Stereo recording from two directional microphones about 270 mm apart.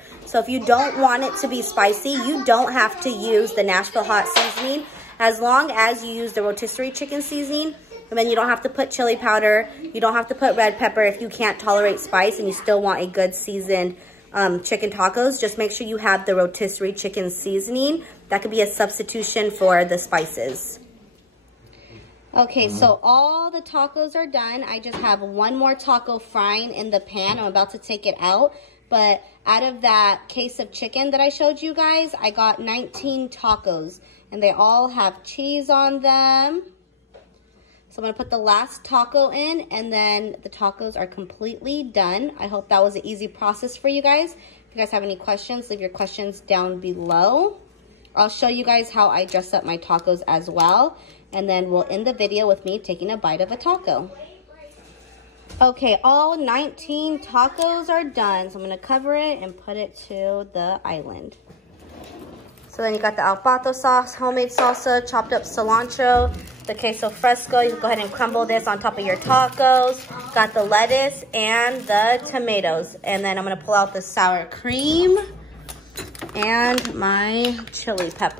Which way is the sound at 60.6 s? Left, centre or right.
Right.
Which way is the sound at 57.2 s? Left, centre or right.
Centre.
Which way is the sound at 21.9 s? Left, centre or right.
Right.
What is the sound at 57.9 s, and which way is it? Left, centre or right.
Speech, right.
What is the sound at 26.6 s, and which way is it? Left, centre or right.
A woman's voice, right.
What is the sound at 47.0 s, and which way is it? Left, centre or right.
Speech, right.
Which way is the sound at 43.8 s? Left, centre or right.
Centre.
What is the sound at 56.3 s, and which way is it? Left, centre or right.
Speech, right.